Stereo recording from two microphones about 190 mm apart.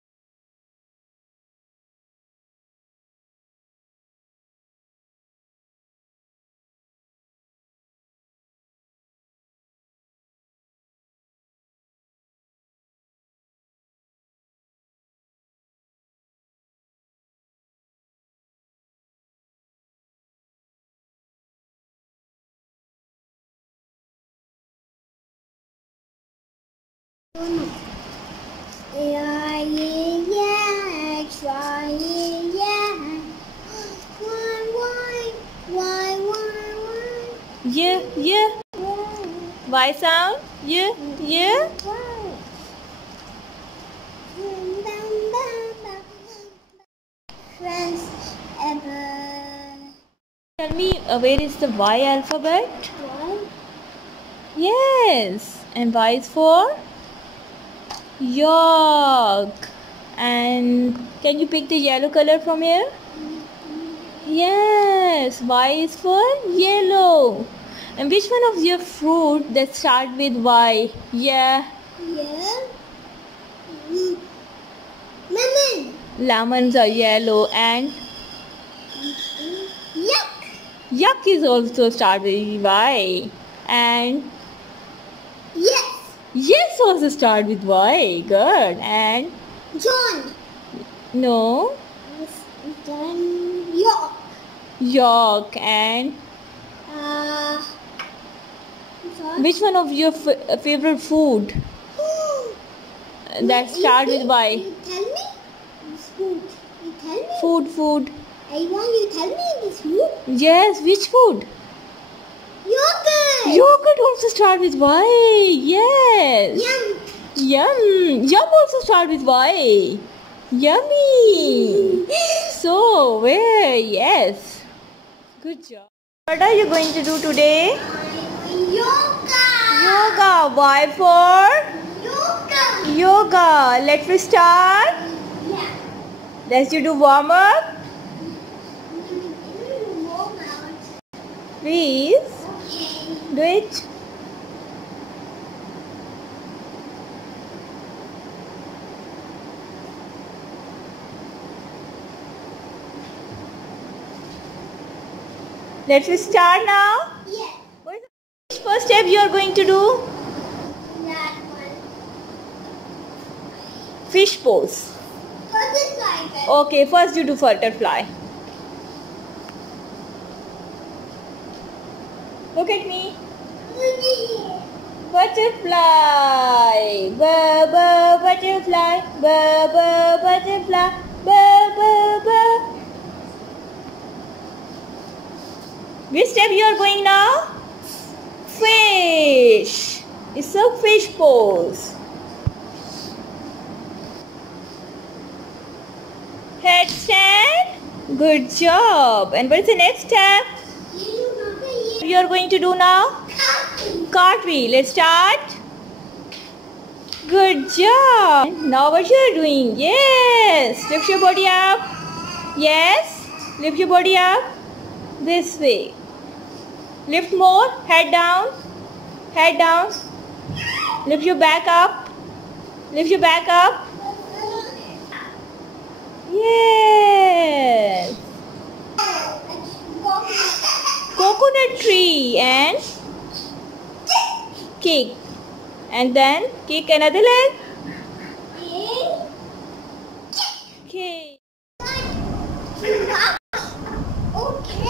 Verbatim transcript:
呀耶耶，刷耶耶，歪歪歪歪歪。Yeah yeah. Y sound. Yeah yeah. Friends ever. Tell me, uh, where is the Y alphabet? Y. Yes. And Y is for York. And can you pick the yellow color from here? Yes, Y is for yellow. And which one of your fruit that start with Y? Yeah. Yeah. Mm. Lemon. Lemons are yellow. And yuck. Yuck is also start with Y. And yes. Yes also start with Y. Good. And John. No. Then York. York. And uh, which one of your f favorite food that start with Y? You tell me this food. You tell me. Food, food. I want you to tell me this food. Yes. Which food? Yogurt. Yogurt also start with Y. Yes. Yum. Yum. Yum also start with Y. Yummy. So, where? Yes. Good job. What are you going to do today? Yoga. Yoga. Y for? Yoga. Yoga. Let's start. Yeah. Let's you do warm up. Warm out. Please. Okay. Do it. Let's start now. Yes. What is the first step you are going to do? That one. Fish pose. Butterfly. Okay, first you do butterfly. Look at me. Butterfly. Ba ba butterfly. Ba ba butterfly. Ba ba ba. Which step you are going now? Fish. It's a fish pose. Headstand. Good job. And what is the next step? You are going to do now? Cartwheel. Let's start. Good job. Now what you are doing? Yes. Lift your body up. Yes. Lift your body up. This way. Lift more. Head down. Head down. Lift your back up. Lift your back up. Yes. Coconut tree and kick. And then kick another leg. Kick. Okay.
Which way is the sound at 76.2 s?
15° left (ahead or behind).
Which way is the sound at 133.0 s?
Centre (ahead or behind).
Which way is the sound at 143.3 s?
Centre (ahead or behind).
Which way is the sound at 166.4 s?
10° left (ahead or behind).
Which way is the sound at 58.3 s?
10° left (ahead or behind).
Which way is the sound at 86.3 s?
20° left (ahead or behind).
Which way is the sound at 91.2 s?
15° left (ahead or behind).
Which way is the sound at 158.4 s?
5° left (ahead or behind).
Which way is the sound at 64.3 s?
15° left (ahead or behind).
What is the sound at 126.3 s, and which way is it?
Speech, 5° right (ahead or behind).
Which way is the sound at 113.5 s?
20° left (ahead or behind).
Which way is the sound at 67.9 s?
10° left (ahead or behind).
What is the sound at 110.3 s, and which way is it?
A woman's voice, 15° left (ahead or behind).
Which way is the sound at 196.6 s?
5° left (ahead or behind).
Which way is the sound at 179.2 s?
15° left (ahead or behind).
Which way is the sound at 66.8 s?
15° left (ahead or behind).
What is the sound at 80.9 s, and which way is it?
Speech, 15° left (ahead or behind).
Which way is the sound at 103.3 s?
20° left (ahead or behind).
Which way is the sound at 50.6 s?
10° left (ahead or behind).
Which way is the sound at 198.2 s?
5° left (ahead or behind).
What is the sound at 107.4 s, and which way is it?
A woman's voice, 15° left (ahead or behind).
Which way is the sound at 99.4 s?
20° left (ahead or behind).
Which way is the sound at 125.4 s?
20° left (ahead or behind).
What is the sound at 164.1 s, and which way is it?
A woman's voice, 5° left (ahead or behind).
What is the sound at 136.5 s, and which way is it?
A woman's voice, centre (ahead or behind).